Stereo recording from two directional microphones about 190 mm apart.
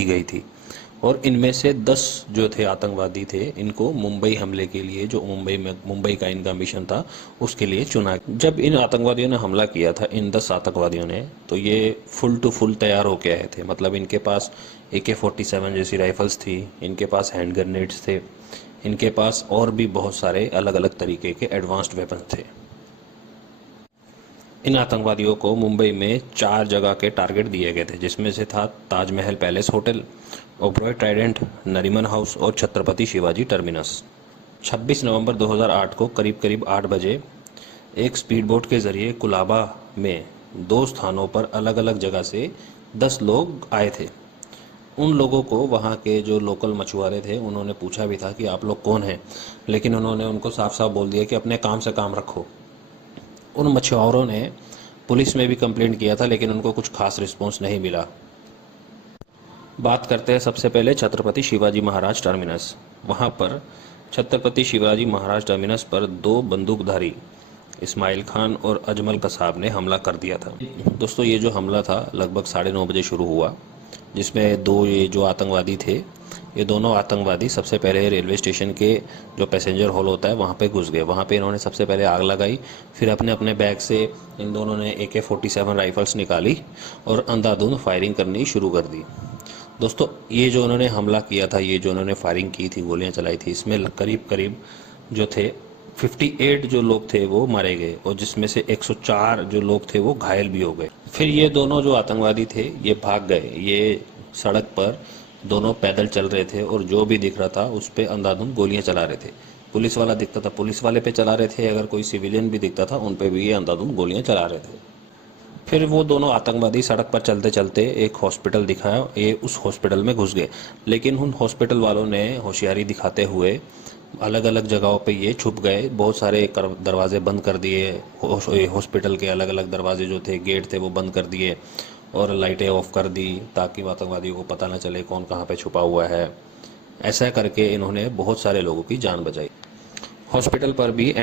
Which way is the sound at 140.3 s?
50° right (ahead or behind).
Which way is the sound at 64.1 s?
55° right (ahead or behind).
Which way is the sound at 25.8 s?
55° right (ahead or behind).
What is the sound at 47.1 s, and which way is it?
Speech, 40° right (ahead or behind).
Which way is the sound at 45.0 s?
40° right (ahead or behind).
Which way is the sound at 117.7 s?
45° right (ahead or behind).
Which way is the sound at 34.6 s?
40° right (ahead or behind).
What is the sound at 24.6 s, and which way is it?
Speech, 45° right (ahead or behind).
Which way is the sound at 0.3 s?
70° right (ahead or behind).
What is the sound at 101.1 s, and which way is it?
A man's voice, 40° right (ahead or behind).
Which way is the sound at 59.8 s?
45° right (ahead or behind).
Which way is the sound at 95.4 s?
65° right (ahead or behind).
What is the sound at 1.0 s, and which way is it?
Speech, 55° right (ahead or behind).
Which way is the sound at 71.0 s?
45° right (ahead or behind).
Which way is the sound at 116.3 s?
45° right (ahead or behind).